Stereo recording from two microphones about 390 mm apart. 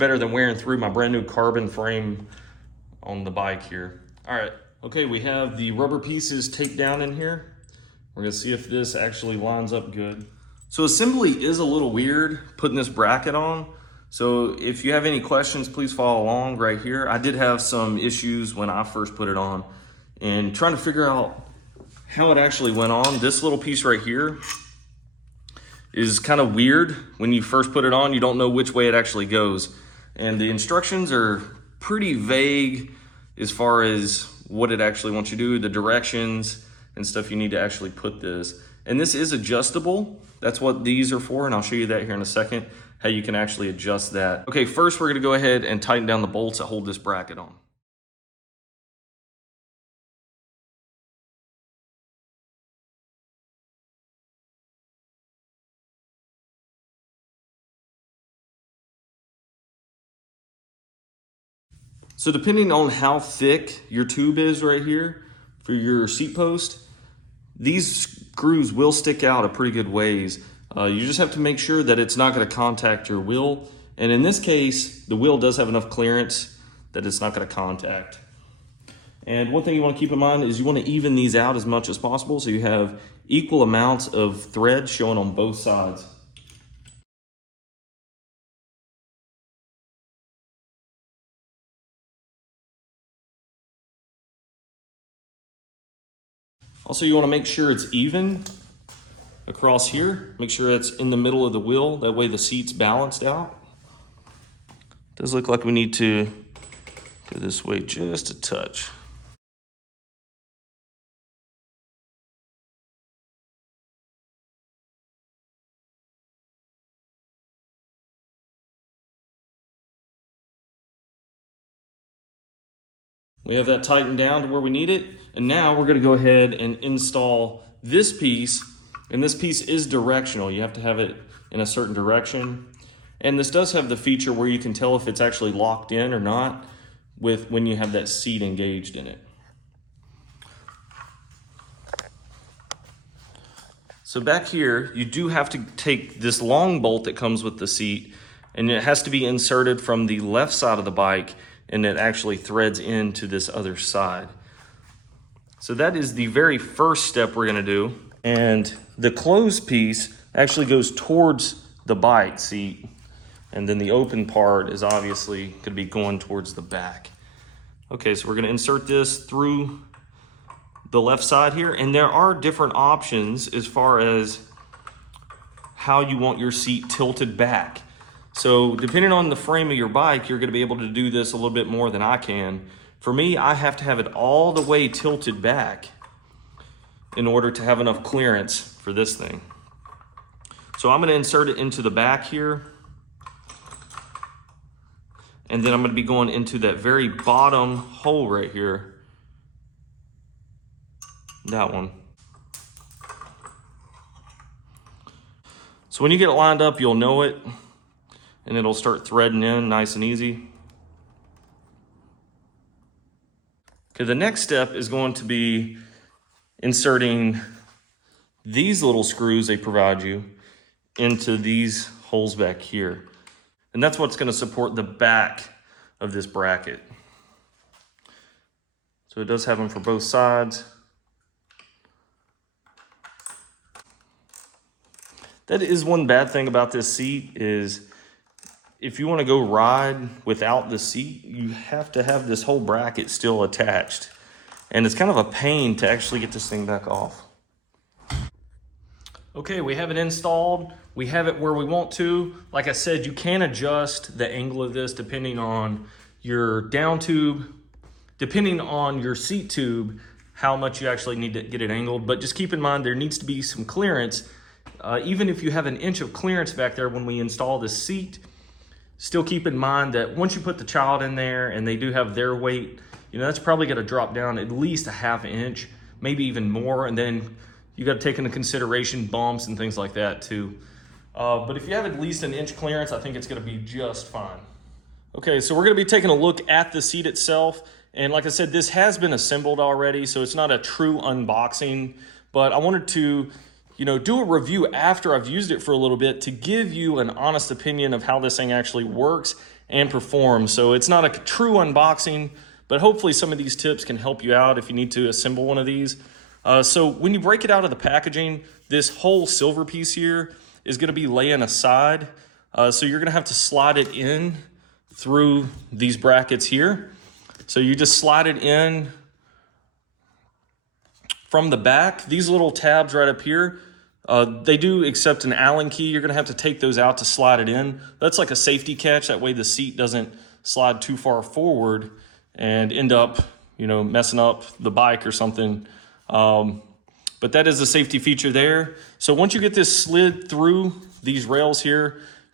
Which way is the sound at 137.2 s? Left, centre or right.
Centre.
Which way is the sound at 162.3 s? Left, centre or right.
Centre.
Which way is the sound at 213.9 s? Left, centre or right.
Centre.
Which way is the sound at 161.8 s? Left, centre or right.
Right.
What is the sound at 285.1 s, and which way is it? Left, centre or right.
Speech, centre.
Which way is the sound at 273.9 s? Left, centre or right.
Centre.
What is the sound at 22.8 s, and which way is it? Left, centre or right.
Speech, centre.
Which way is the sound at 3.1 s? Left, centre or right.
Centre.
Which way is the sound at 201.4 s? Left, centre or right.
Centre.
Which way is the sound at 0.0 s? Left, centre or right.
Centre.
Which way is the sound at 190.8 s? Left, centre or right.
Centre.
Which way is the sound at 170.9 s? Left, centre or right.
Centre.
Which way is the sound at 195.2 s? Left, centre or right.
Centre.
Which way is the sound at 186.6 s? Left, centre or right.
Centre.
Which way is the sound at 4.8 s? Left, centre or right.
Centre.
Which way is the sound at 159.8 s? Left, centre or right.
Centre.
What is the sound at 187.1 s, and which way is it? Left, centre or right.
Speech, centre.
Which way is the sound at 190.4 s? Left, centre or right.
Centre.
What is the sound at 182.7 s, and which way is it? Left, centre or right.
Speech, centre.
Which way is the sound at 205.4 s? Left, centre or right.
Centre.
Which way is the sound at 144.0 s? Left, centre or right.
Centre.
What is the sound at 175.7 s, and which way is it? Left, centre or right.
Speech, centre.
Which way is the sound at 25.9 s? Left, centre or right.
Centre.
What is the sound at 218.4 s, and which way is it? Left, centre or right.
Speech, centre.